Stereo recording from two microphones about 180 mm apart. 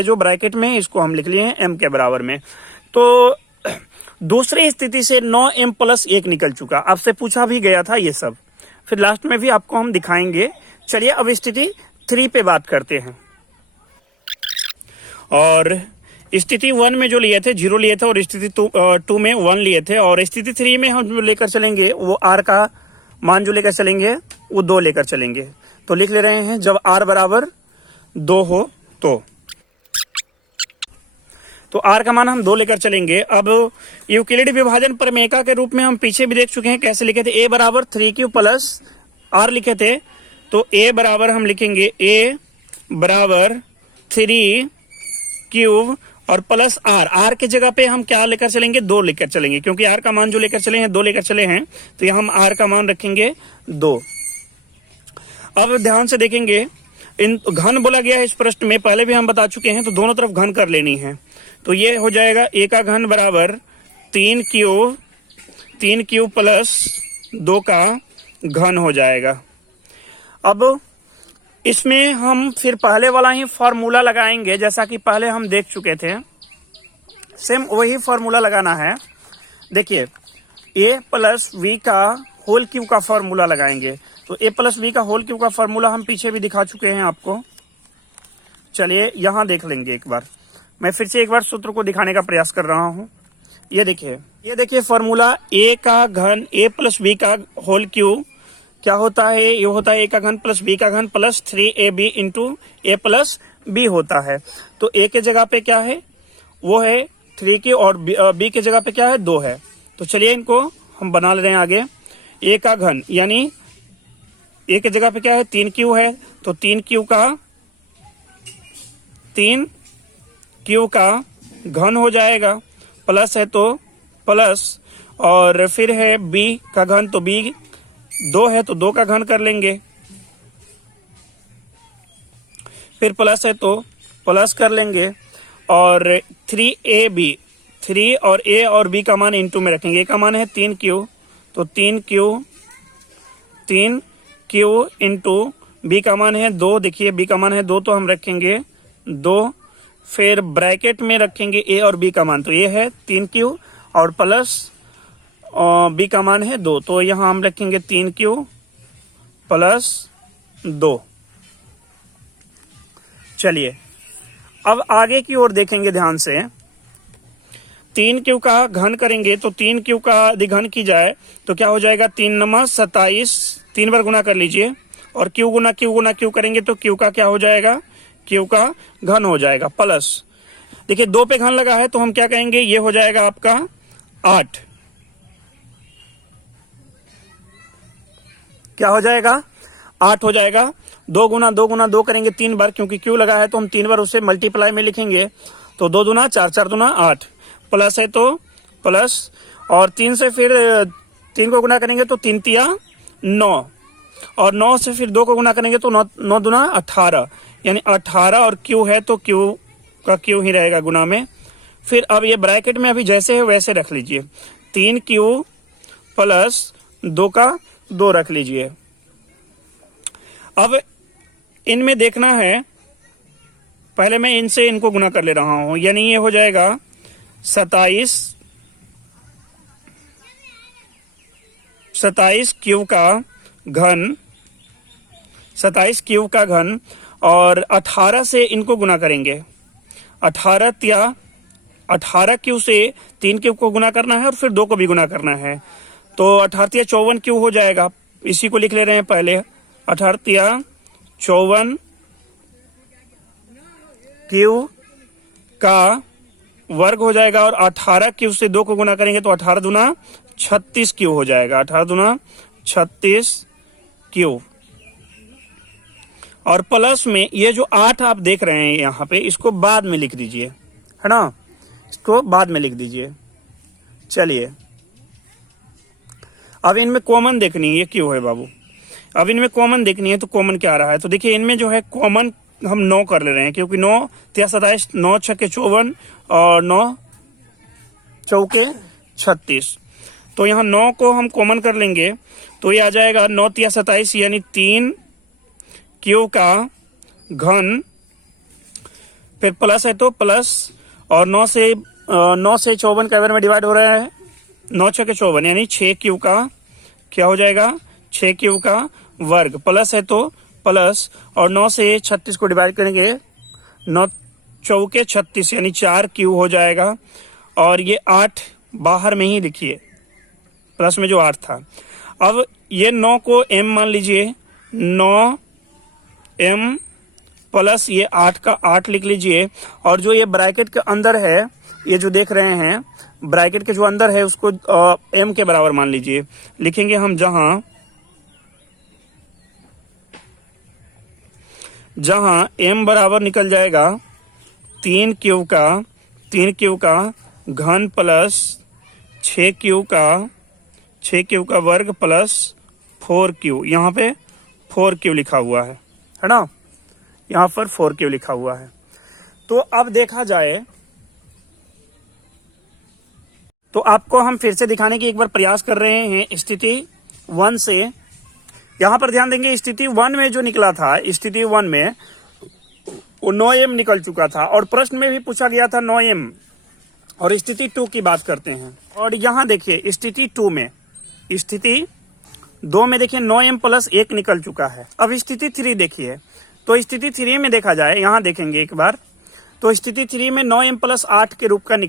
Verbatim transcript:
जो ब्रैकेट में इसको हम लिख लिए हैं एम के बराबर में। तो दूसरी स्थिति से नौ एम प्लस एक निकल चुका, आपसे पूछा भी गया था ये सब, फिर लास्ट में भी आपको हम दिखाएंगे। चलिए अब स्थिति थ्री पे बात करते हैं। और स्थिति वन में जो लिए थे जीरो लिए थे, और स्थिति टू टू में वन लिए थे, और स्थिति थ्री में हम जो लेकर चलेंगे वो आर का मान जो लेकर चलेंगे वो दो लेकर चलेंगे। तो लिख ले रहे हैं जब आर बराबर दो हो तो तो आर का मान हम दो लेकर चलेंगे। अब यूक्लिड विभाजन प्रमेय के रूप में हम पीछे भी देख चुके हैं कैसे लिखे थे, ए बराबर थ्री क्यू प्लस आर लिखे थे। तो ए बराबर हम लिखेंगे ए बराबर थ्री क्यूब और प्लस आर, आर की जगह पे हम क्या लेकर चलेंगे, दो लेकर चलेंगे, क्योंकि आर का मान जो लेकर चले हैं दो लेकर चले हैं, तो यहां हम आर का मान रखेंगे दो। अब ध्यान से देखेंगे, इन घन बोला गया है इस प्रश्न में, पहले भी हम बता चुके हैं, तो दोनों तरफ घन कर लेनी है। तो ये हो जाएगा ए का घन बराबर तीन क्यूब तीन क्यूब प्लस दो का घन हो जाएगा। अब इसमें हम फिर पहले वाला ही फॉर्मूला लगाएंगे, जैसा कि पहले हम देख चुके थे, सेम वही फॉर्मूला लगाना है। देखिए ए प्लस वी का होल क्यूब का फॉर्मूला लगाएंगे। तो ए प्लस वी का होल क्यूब का फॉर्मूला हम पीछे भी दिखा चुके हैं आपको। चलिए यहां देख लेंगे एक बार, मैं फिर से एक बार सूत्र को दिखाने का प्रयास कर रहा हूं। ये देखिए ये देखिए फॉर्मूला ए का घन ए प्लस बी का होल क्यूब क्या होता है, ये होता है ए का घन प्लस बी का घन plus three A B into A plus B होता है। तो ए के जगह पे क्या है, वो है थ्री की, और बी के जगह पे क्या है, दो है। तो चलिए इनको हम बना ले रहे हैं आगे। ए का घन यानी ए के जगह पे क्या है, तीन क्यू है, तो तीन क्यू का तीन क्यू का घन हो जाएगा, प्लस है तो प्लस, और फिर है बी का घन, तो बी दो है तो दो का घन कर लेंगे, फिर प्लस है तो प्लस कर लेंगे, और थ्री ए बी थ्री और ए और बी का मान इंटू में रखेंगे। ए का मान है तीन क्यू, तो तीन क्यू तीन क्यू इंटू बी का मान है दो, देखिए बी का मान है दो तो हम रखेंगे दो, फिर ब्रैकेट में रखेंगे ए और बी का मान, तो ए है तीन क्यू और प्लस और बी का मान है दो, तो यहां हम रखेंगे तीन क्यू प्लस दो। चलिए अब आगे की ओर देखेंगे ध्यान से। तीन क्यू का घन करेंगे तो तीन क्यू का यदि घन की जाए तो क्या हो जाएगा, तीन नंबर सत्ताईस, तीन बार गुना कर लीजिए, और क्यू गुना क्यू गुना क्यू करेंगे तो क्यू का क्या हो जाएगा, क्यू का घन हो जाएगा, प्लस देखिए दो पे घन लगा है तो हम क्या कहेंगे, ये हो जाएगा आपका आठ, क्या हो जाएगा, आठ हो जाएगा। दो गुना दो गुना दो करेंगे तीन बार, क्योंकि क्यू लगा है तो हम तीन बार उसे मल्टीप्लाई में लिखेंगे, तो दो दुना चार, चार दुना आठ, प्लस है तो प्लस, और तीन से फिर तीन को गुना करेंगे तो तीन तिया नौ, और नौ से फिर दो को गुना करेंगे तो नौ, नौ दुना अठारह, यानी अठारह, और क्यू है तो क्यू का क्यू ही रहेगा गुना में। फिर अब ये ब्रैकेट में अभी जैसे है वैसे रख लीजिए, तीन क्यू प्लस दो का दो रख लीजिए। अब इनमें देखना है, पहले मैं इनसे इनको गुना कर ले रहा हूं, यानी ये हो जाएगा सताइस सताइस क्यूब का घन सताइस क्यूब का घन और अठारह से इनको गुना करेंगे। अठारह त्या अठारह क्यू से तीन क्यूब को गुना करना है और फिर दो को भी गुना करना है, तो अठारह चौवन क्यू हो जाएगा। इसी को लिख ले रहे हैं पहले, अठारह चौवन क्यू का वर्ग हो जाएगा और अठारह क्यू से दो को गुना करेंगे तो अठारह दुना छत्तीस क्यू हो जाएगा। अठारह दुना छत्तीस क्यू और प्लस में ये जो आठ आप देख रहे हैं यहाँ पे, इसको बाद में लिख दीजिए, है ना, इसको बाद में लिख दीजिए। चलिए अब इनमें कॉमन देखनी है, ये क्यों है बाबू, अब इनमें कॉमन देखनी है तो कॉमन क्या आ रहा है, तो देखिए इनमें जो है कॉमन हम नौ कर ले रहे हैं, क्योंकि नौ त्या सताइस, नौ छक्के चौवन और नौ चौके छत्तीस, तो यहाँ नौ को हम कॉमन कर लेंगे तो ये आ जाएगा नौ त्या सताइस यानी तीन क्यू का घन, फिर प्लस है तो प्लस और नौ से नौ से चौवन के में डिवाइड हो रहा है, नौ छः के चौवन यानी छः क्यू का क्या हो जाएगा, छः क्यू का वर्ग, प्लस है तो प्लस और नौ से छत्तीस को डिवाइड करेंगे, नौ चौके छत्तीस यानी चार क्यू हो जाएगा और ये आठ बाहर में ही लिखिए, प्लस में जो आठ था। अब ये नौ को m मान लीजिए, नौ m प्लस ये आठ का आठ लिख लीजिए और जो ये ब्रैकेट के अंदर है, ये जो देख रहे हैं ब्रैकेट के जो अंदर है उसको आ, m के बराबर मान लीजिए। लिखेंगे हम जहां जहां m बराबर निकल जाएगा तीन क्यू का तीन क्यू का घन प्लस छः क्यू का छः क्यू का वर्ग प्लस फोर क्यू, यहाँ पे फोर क्यू लिखा हुआ है, है ना, यहाँ पर फोर क्यू लिखा हुआ है। तो अब देखा जाए तो आपको हम फिर से दिखाने की एक बार प्रयास कर रहे हैं स्थिति वन से। यहाँ पर ध्यान देंगे, स्थिति वन में जो निकला था, स्थिति वन में वो नौ एम निकल चुका था और प्रश्न में भी पूछा गया था नौ एम। और स्थिति टू की बात करते हैं और यहाँ देखिए स्थिति टू में, स्थिति दो में देखिए नौ एम प्लस एक निकल चुका है। अब स्थिति थ्री देखिए, तो स्थिति थ्री में देखा जाए, यहाँ देखेंगे एक बार, तो स्थिति थ्री में नौ एम प्लस आठ के रूप का निकल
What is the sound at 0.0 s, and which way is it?
Speech, 25° right (ahead or behind).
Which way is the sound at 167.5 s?
35° right (ahead or behind).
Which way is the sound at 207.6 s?
35° right (ahead or behind).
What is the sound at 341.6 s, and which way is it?
Speech, 35° right (ahead or behind).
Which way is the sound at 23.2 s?
15° right (ahead or behind).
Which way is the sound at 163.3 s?
10° right (ahead or behind).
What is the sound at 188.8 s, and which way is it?
A man's voice, 15° right (ahead or behind).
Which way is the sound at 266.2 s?
40° right (ahead or behind).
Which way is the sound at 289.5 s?
40° right (ahead or behind).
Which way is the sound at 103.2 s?
15° right (ahead or behind).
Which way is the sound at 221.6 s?
40° right (ahead or behind).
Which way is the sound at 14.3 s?
5° right (ahead or behind).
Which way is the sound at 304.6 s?
35° right (ahead or behind).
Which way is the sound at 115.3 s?
35° right (ahead or behind).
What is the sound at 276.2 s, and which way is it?
Music, 20° right (ahead or behind).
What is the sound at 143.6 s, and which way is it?
Speech, 30° right (ahead or behind).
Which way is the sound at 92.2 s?
15° right (ahead or behind).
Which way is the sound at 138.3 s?
35° right (ahead or behind).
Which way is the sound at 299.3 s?
35° right (ahead or behind).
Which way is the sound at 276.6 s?
20° right (ahead or behind).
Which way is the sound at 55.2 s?
40° right (ahead or behind).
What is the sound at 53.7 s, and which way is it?
Speech, 20° right (ahead or behind).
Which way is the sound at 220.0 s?
35° right (ahead or behind).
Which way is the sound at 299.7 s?
35° right (ahead or behind).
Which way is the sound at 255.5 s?
35° right (ahead or behind).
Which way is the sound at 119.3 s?
35° right (ahead or behind).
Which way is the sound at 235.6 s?
40° right (ahead or behind).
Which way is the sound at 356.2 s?
20° right (ahead or behind).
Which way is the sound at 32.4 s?
30° right (ahead or behind).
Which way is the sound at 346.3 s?
35° right (ahead or behind).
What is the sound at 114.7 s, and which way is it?
Speech, 35° right (ahead or behind).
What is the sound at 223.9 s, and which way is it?
Speech, 40° right (ahead or behind).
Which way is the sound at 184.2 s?
40° right (ahead or behind).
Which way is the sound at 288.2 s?
20° right (ahead or behind).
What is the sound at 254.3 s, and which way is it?
A man's voice, 20° right (ahead or behind).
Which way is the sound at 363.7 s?
10° right (ahead or behind).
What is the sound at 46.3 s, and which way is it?
Speech, 45° right (ahead or behind).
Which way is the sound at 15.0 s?
45° right (ahead or behind).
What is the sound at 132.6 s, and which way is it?
Speech, 35° right (ahead or behind).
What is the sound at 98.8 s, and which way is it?
Speech, 25° right (ahead or behind).